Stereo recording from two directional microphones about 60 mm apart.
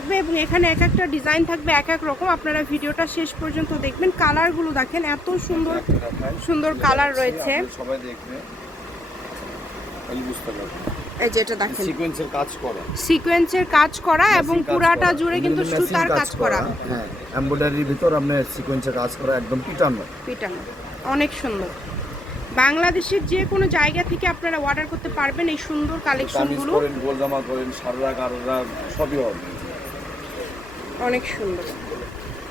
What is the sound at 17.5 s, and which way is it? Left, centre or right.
Speech, right.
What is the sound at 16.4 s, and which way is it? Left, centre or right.
A woman's voice, centre.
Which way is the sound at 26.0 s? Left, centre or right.
Centre.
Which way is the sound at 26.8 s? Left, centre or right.
Right.